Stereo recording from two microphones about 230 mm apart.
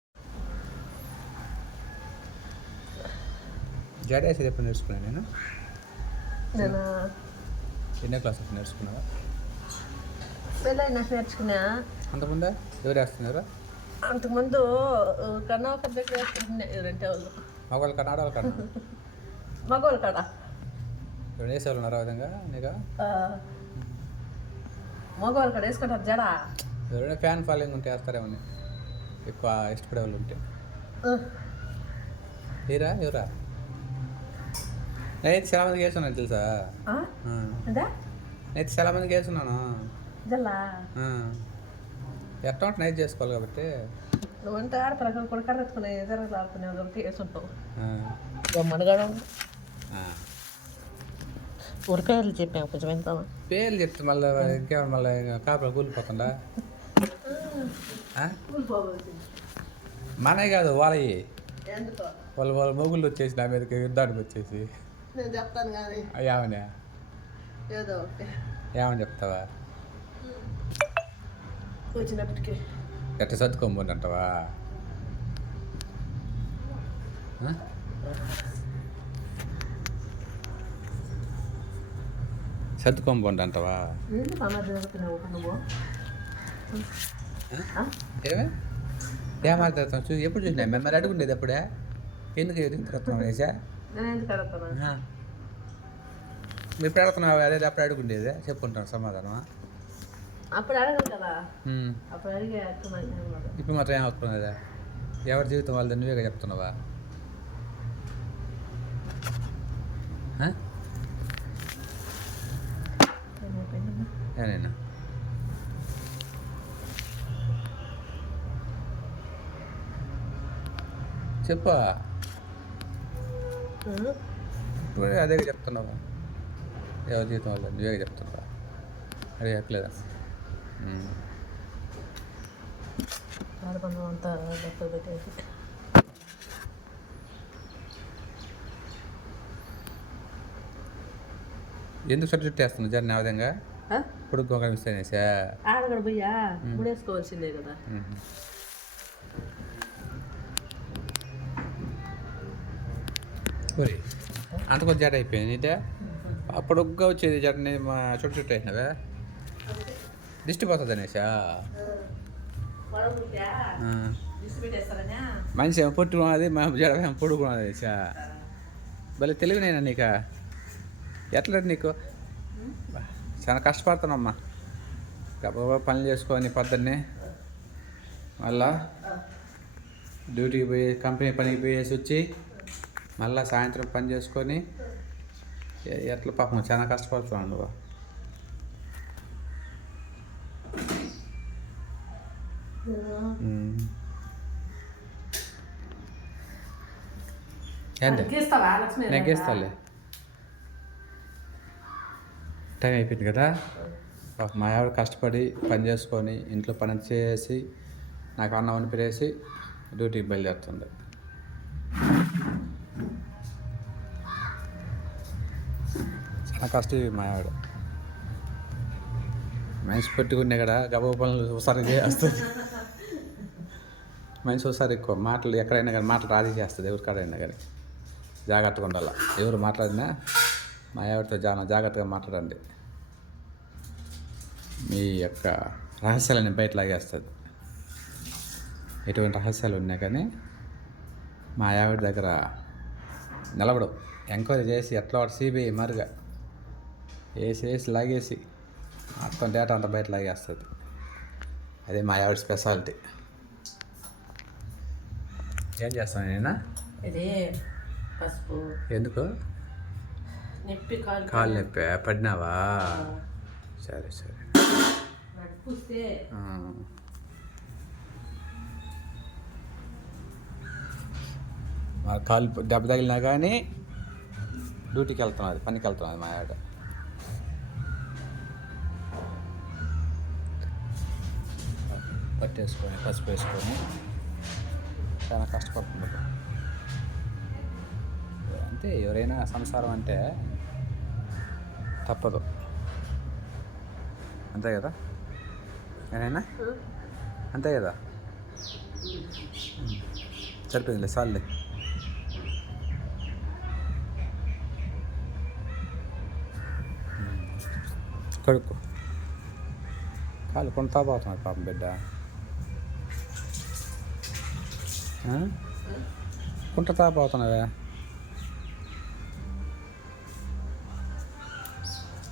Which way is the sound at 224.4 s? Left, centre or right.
Right.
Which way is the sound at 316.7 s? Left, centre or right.
Right.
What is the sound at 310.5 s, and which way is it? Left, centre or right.
Speech, right.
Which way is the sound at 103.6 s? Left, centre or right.
Right.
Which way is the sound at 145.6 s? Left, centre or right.
Centre.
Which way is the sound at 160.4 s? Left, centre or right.
Right.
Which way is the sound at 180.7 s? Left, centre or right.
Right.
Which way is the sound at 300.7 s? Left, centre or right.
Centre.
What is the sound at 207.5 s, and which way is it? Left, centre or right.
Speech, right.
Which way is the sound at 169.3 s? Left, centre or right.
Right.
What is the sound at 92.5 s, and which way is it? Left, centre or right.
A man's voice, right.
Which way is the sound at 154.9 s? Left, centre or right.
Right.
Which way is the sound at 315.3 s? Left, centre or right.
Right.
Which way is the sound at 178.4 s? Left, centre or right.
Right.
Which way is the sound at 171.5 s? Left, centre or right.
Right.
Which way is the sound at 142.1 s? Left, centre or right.
Right.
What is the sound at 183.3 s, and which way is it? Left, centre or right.
Speech, right.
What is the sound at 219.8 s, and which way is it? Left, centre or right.
Speech, right.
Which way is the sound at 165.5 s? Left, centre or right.
Centre.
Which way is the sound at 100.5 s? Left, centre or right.
Centre.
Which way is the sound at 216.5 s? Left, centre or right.
Right.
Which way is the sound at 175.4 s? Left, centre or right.
Right.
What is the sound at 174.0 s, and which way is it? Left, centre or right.
Speech, right.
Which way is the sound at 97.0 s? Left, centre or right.
Right.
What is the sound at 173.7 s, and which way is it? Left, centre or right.
Speech, right.